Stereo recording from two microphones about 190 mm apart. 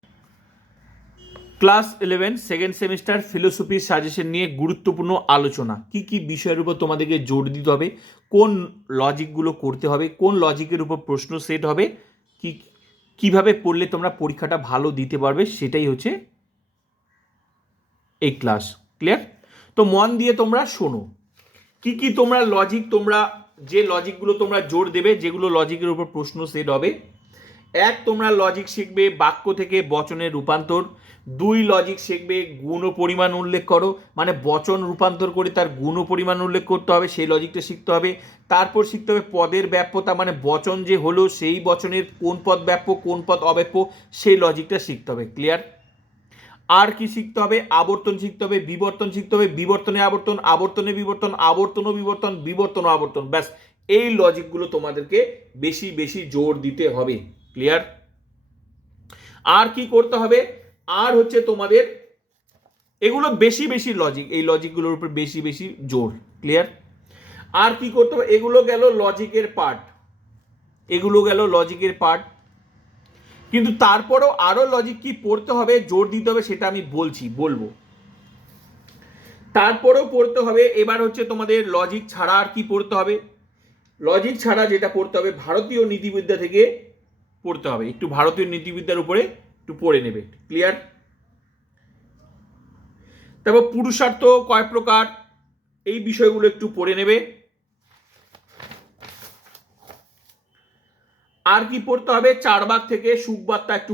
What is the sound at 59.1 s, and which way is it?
Speech, centre (ahead or behind).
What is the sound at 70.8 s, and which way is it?
Speech, 15° left (ahead or behind).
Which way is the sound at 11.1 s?
Centre (ahead or behind).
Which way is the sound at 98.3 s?
25° right (ahead or behind).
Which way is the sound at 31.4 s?
10° right (ahead or behind).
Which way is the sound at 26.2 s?
25° left (ahead or behind).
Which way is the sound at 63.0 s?
5° right (ahead or behind).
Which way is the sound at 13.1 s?
Centre (ahead or behind).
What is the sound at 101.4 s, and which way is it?
A man's voice, 15° right (ahead or behind).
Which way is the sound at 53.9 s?
Centre (ahead or behind).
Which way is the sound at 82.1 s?
15° left (ahead or behind).